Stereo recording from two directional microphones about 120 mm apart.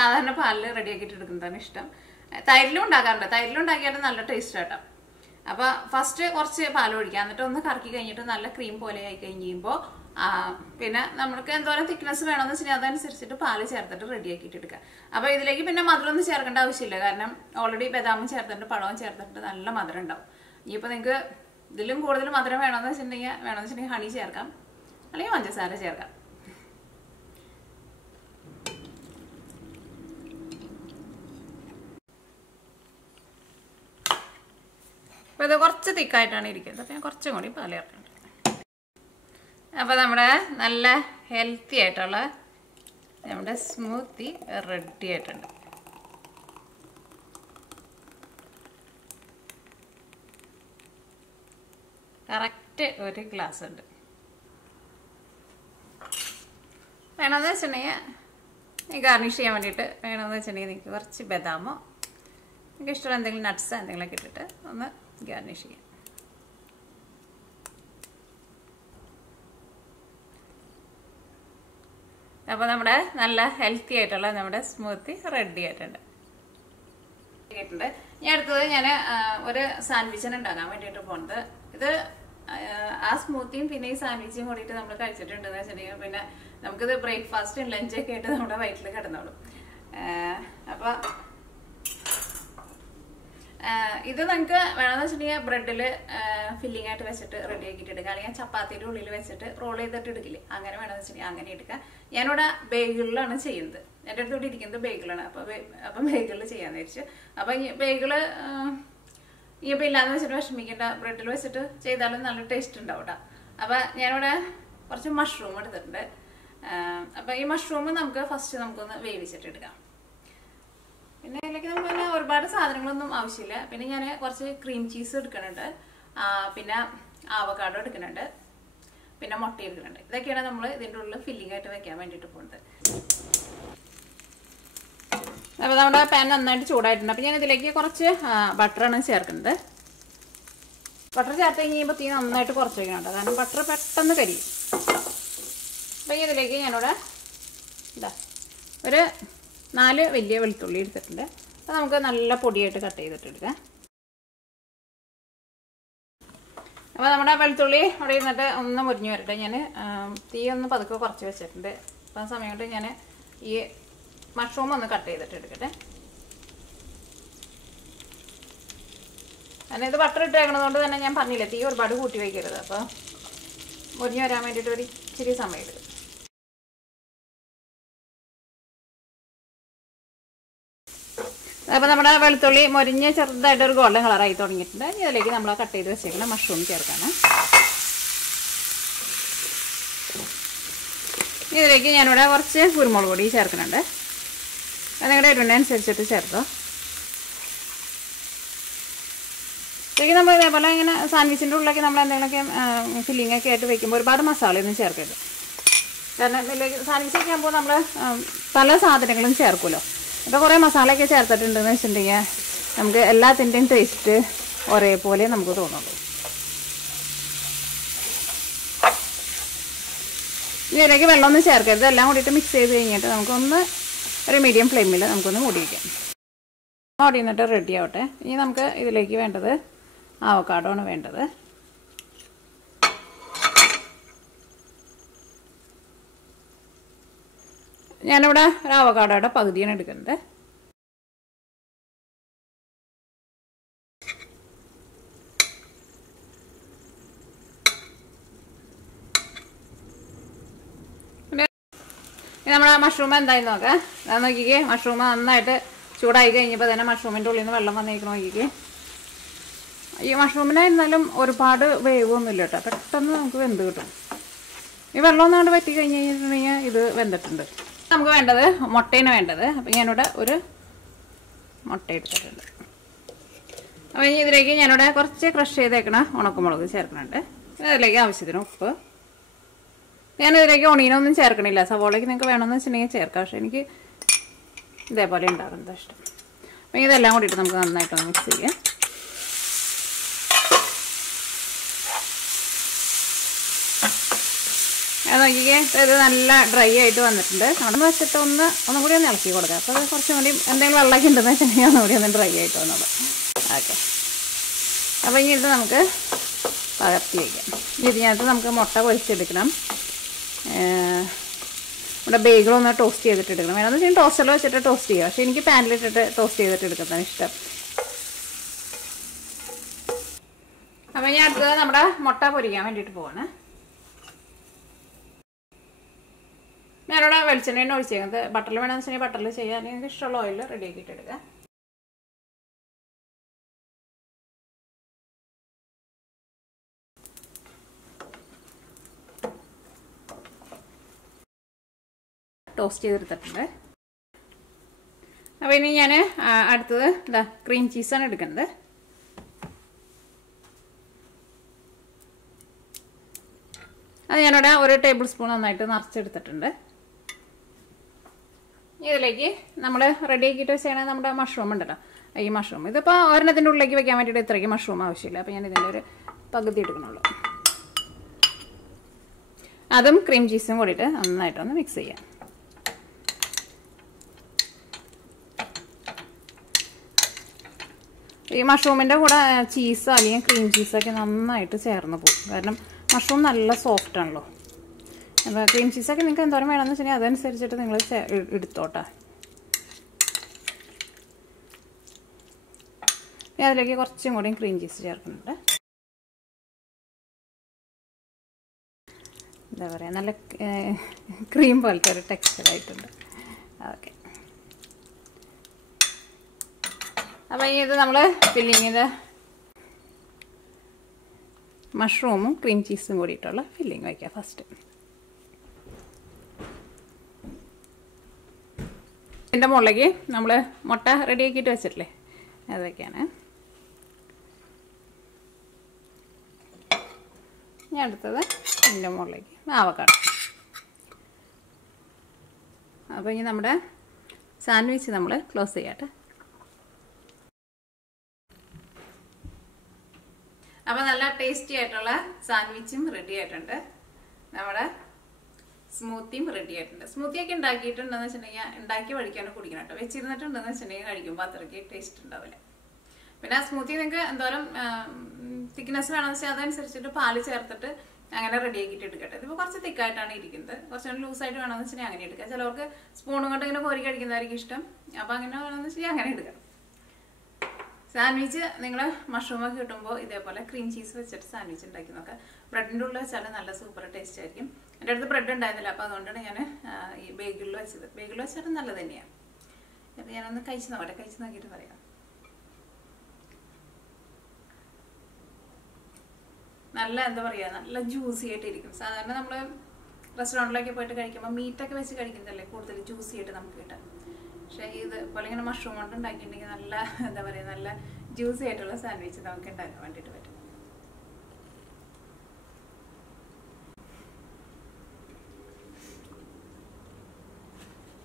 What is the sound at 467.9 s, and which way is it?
A woman's voice, centre (ahead or behind).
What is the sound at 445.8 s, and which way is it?
A woman's voice, centre (ahead or behind).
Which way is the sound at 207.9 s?
30° left (ahead or behind).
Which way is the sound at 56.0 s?
Centre (ahead or behind).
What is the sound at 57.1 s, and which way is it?
A woman's voice, 20° right (ahead or behind).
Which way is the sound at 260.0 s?
35° left (ahead or behind).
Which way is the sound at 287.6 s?
5° left (ahead or behind).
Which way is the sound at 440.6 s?
Centre (ahead or behind).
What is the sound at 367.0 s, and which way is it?
Clink, centre (ahead or behind).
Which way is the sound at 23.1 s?
5° right (ahead or behind).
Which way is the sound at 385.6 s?
25° left (ahead or behind).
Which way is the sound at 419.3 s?
35° left (ahead or behind).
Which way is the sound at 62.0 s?
Centre (ahead or behind).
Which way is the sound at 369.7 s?
40° left (ahead or behind).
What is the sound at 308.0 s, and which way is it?
Frying, 35° left (ahead or behind).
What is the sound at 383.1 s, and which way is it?
Speech, 30° left (ahead or behind).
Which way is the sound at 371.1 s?
25° left (ahead or behind).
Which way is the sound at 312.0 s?
35° left (ahead or behind).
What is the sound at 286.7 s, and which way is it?
Frying, 45° left (ahead or behind).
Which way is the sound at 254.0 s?
25° left (ahead or behind).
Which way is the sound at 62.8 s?
15° right (ahead or behind).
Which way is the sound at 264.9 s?
30° left (ahead or behind).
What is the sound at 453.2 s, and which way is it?
A woman's voice, centre (ahead or behind).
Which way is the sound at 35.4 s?
10° right (ahead or behind).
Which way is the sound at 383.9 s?
25° left (ahead or behind).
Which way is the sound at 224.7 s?
35° left (ahead or behind).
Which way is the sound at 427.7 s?
30° left (ahead or behind).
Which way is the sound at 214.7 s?
25° left (ahead or behind).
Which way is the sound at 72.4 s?
15° right (ahead or behind).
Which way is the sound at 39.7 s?
10° right (ahead or behind).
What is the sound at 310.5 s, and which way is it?
Frying, 40° left (ahead or behind).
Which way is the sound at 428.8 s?
25° left (ahead or behind).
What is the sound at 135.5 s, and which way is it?
Speech, 35° left (ahead or behind).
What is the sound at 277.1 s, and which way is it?
Speech, 45° left (ahead or behind).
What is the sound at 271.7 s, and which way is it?
Speech, 35° left (ahead or behind).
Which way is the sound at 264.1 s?
5° right (ahead or behind).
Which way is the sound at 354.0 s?
40° left (ahead or behind).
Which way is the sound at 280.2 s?
35° left (ahead or behind).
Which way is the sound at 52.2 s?
5° right (ahead or behind).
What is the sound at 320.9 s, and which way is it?
A woman's voice, 30° left (ahead or behind).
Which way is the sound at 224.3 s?
30° left (ahead or behind).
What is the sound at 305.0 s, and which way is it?
Frying, 35° left (ahead or behind).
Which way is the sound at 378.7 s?
25° left (ahead or behind).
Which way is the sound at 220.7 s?
30° left (ahead or behind).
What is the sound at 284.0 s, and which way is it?
Clink, 20° left (ahead or behind).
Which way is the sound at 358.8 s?
35° left (ahead or behind).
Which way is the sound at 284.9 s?
35° left (ahead or behind).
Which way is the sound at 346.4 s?
45° left (ahead or behind).